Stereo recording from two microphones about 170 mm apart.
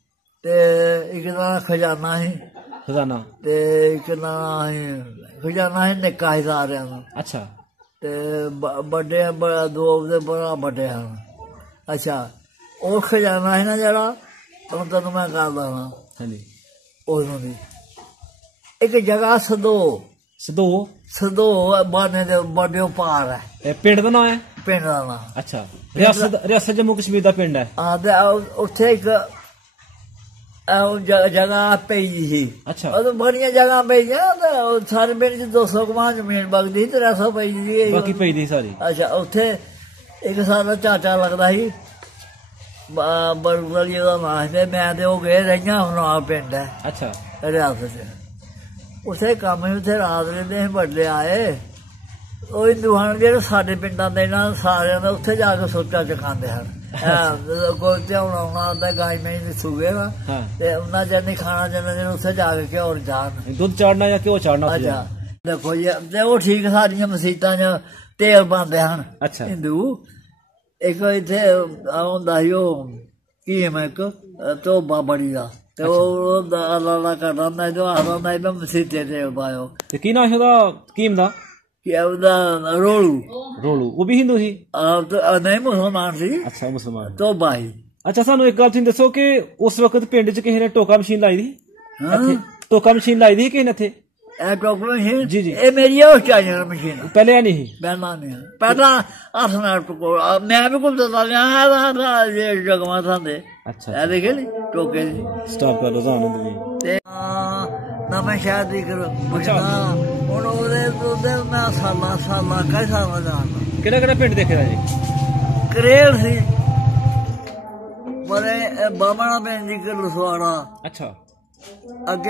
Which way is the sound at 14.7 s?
20° right (ahead or behind).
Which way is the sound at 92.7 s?
55° right (ahead or behind).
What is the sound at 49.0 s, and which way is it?
Speech, 15° right (ahead or behind).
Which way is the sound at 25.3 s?
45° right (ahead or behind).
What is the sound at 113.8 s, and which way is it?
Speech, 65° right (ahead or behind).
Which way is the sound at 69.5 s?
20° right (ahead or behind).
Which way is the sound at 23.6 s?
45° right (ahead or behind).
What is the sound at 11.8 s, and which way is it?
Speech, 20° right (ahead or behind).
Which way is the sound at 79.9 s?
50° right (ahead or behind).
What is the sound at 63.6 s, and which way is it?
Speech, 45° right (ahead or behind).